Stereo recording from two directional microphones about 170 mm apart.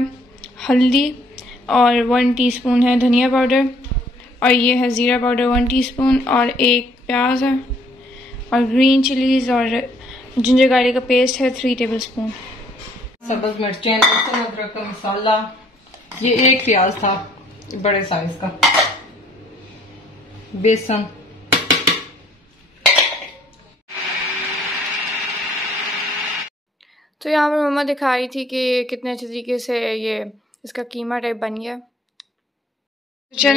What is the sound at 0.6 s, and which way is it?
A woman's voice, centre (ahead or behind).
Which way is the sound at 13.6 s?
30° left (ahead or behind).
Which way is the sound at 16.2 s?
45° left (ahead or behind).